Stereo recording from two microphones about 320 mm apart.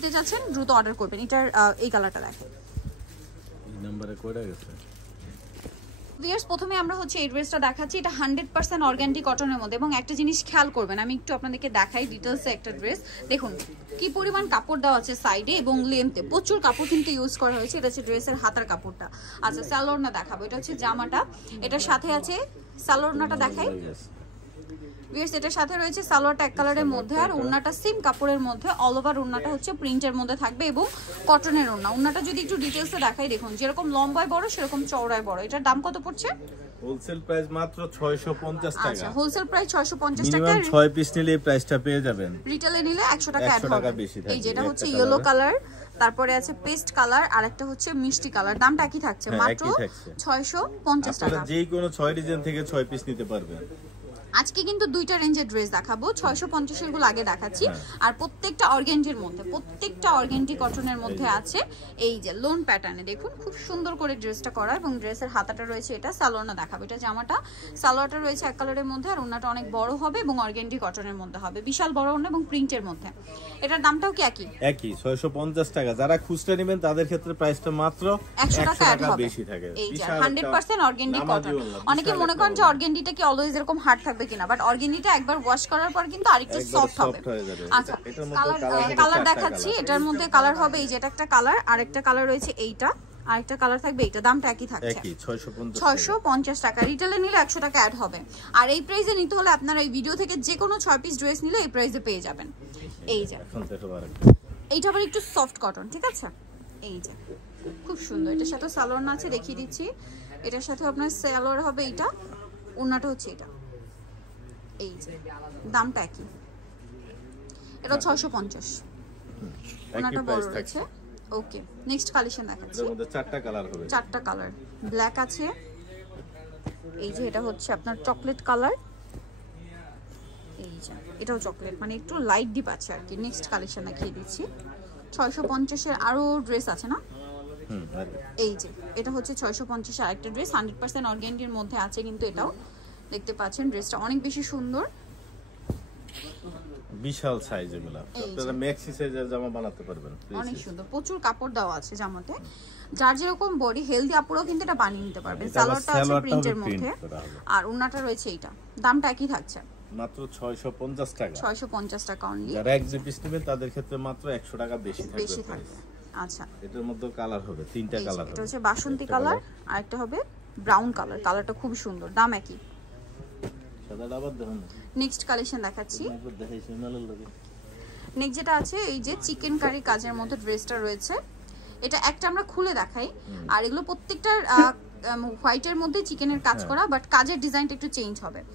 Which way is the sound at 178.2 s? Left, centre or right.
Centre.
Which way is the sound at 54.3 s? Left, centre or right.
Centre.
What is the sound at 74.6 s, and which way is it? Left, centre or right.
A man's voice, centre.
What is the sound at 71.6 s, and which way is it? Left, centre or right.
A woman's voice, centre.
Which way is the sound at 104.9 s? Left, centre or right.
Centre.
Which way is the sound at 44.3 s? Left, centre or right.
Centre.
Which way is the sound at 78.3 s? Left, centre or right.
Centre.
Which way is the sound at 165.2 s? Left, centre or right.
Centre.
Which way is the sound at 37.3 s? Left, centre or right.
Centre.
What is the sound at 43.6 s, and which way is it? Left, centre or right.
Speech, centre.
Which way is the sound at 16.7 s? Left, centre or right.
Centre.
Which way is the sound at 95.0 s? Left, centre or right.
Centre.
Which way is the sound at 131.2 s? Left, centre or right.
Centre.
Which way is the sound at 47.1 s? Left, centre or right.
Centre.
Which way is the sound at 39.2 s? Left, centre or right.
Centre.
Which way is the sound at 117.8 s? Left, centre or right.
Centre.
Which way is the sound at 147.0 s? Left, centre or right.
Centre.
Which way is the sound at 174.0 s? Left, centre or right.
Centre.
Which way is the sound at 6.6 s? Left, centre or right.
Centre.